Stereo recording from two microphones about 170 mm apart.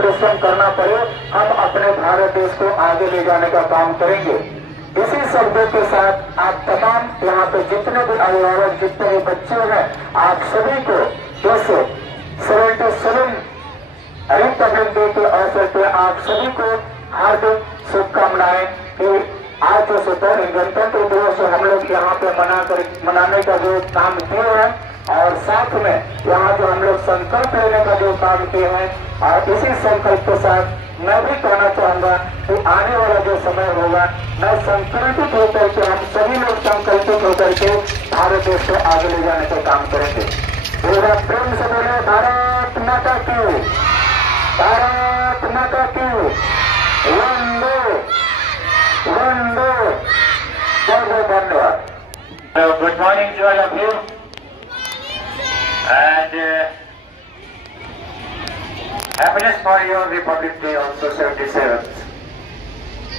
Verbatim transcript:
परिश्रम करना पड़े, हम अपने भारत देश को आगे ले जाने का काम करेंगे। इसी शब्दों के साथ आप तमाम यहाँ पे जितने भी अभिभावक, जितने भी बच्चे हैं, आप सभी को इस सेवेंटी सेवन रिपब्लिक डे के अवसर पे आप सभी को हार्दिक शुभकामनाएं कि आज जो स्वतंत्र गणतंत्र दिवस हम लोग यहाँ पे मना कर मनाने का जो काम किए हैं और साथ में यहाँ जो हम लोग संकल्प लेने का जो काम किए हैं, और इसी संकल्प के साथ मैं भी कहना चाहूंगा कि आने वाला जो समय होगा, मैं संकल्पित होकर के हम सभी लोग संकल्पित होकर के भारत देश को आगे ले जाने का काम करेंगे। पूरा प्रेम से बोले भारत माता की, भारत माता की, वंदे वंदे, बहुत बहुत धन्यवाद। Good morning to all of you and uh, happiness for your Republic Day also seventy-seventh.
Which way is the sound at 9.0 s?
20° right (ahead or behind).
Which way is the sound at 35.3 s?
20° right (ahead or behind).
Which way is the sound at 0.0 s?
20° right (ahead or behind).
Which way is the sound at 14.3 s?
20° right (ahead or behind).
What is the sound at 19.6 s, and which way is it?
Speech, 20° right (ahead or behind).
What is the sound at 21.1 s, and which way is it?
Speech, 20° right (ahead or behind).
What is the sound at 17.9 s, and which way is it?
Speech, 20° right (ahead or behind).